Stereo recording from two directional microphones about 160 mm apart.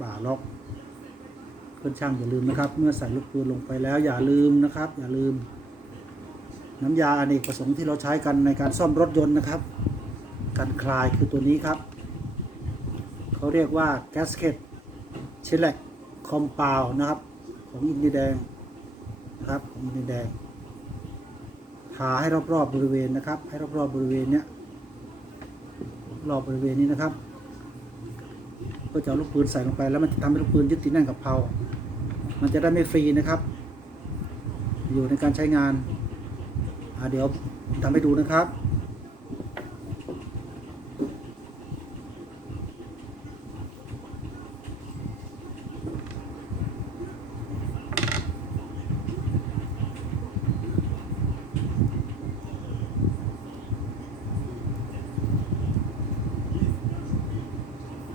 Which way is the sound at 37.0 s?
10° right (ahead or behind).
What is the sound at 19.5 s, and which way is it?
Speech, 15° right (ahead or behind).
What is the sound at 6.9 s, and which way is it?
Speech, 15° right (ahead or behind).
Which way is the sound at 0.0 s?
10° right (ahead or behind).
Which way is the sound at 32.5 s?
10° right (ahead or behind).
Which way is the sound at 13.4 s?
15° right (ahead or behind).